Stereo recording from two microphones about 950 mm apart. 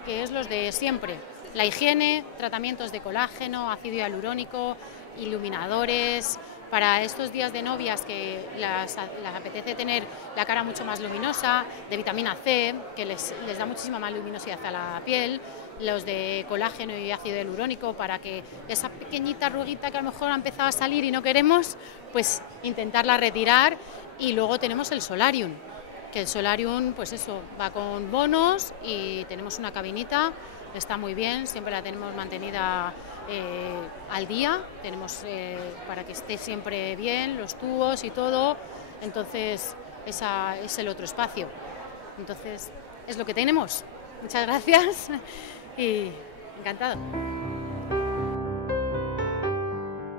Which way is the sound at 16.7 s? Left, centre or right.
Left.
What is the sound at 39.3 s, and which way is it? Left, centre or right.
A woman's voice, left.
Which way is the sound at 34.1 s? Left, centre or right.
Left.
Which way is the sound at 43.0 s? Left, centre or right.
Left.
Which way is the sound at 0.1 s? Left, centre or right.
Left.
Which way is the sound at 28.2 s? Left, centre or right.
Left.